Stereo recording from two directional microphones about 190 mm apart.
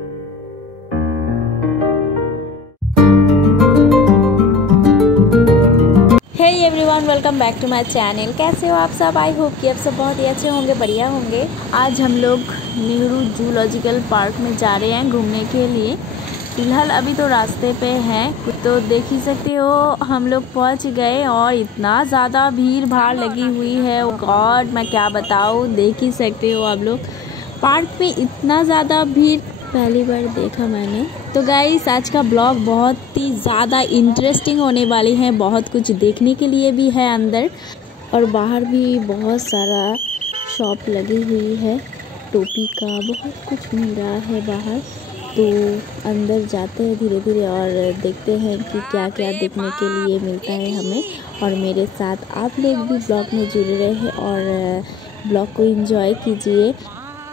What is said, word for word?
Hey everyone, welcome back to my channel. कैसे हो आप सब? आई होप कि आप सब बहुत ही अच्छे होंगे, बढ़िया होंगे। आज हम लोग नेहरू जूलॉजिकल पार्क में जा रहे हैं घूमने के लिए। फिलहाल अभी तो रास्ते पे हैं, तो देख ही सकते हो हम लोग पहुंच गए और इतना ज़्यादा भीड़ भाड़ लगी हुई है। गॉड, मैं क्या बताऊँ, देख ही सकते हो आप लोग। पार्क में इतना ज़्यादा भीड़ पहली बार देखा मैंने। तो गाइस, आज का ब्लॉग बहुत ही ज़्यादा इंटरेस्टिंग होने वाली है। बहुत कुछ देखने के लिए भी है अंदर, और बाहर भी बहुत सारा शॉप लगी हुई है। टोपी का बहुत कुछ मिल रहा है बाहर। तो अंदर जाते हैं धीरे धीरे और देखते हैं कि क्या क्या देखने के लिए मिलता है हमें। और मेरे साथ आप लोग भी ब्लॉग में जुड़े रहे और ब्लॉग को एंजॉय कीजिए।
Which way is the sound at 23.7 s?
25° left (ahead or behind).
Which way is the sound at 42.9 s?
35° left (ahead or behind).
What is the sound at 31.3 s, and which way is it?
Speech, 20° left (ahead or behind).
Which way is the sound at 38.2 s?
30° left (ahead or behind).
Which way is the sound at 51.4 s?
20° left (ahead or behind).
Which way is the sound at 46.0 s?
20° left (ahead or behind).